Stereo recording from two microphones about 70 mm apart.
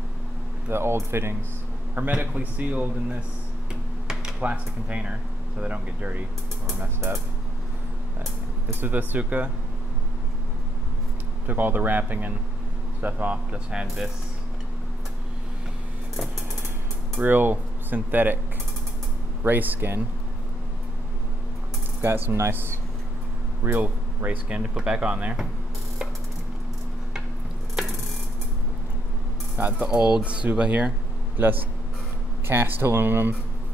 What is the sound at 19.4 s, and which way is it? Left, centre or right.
Speech, right.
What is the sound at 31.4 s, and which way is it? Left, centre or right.
Speech, right.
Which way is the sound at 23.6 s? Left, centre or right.
Right.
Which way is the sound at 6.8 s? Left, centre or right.
Right.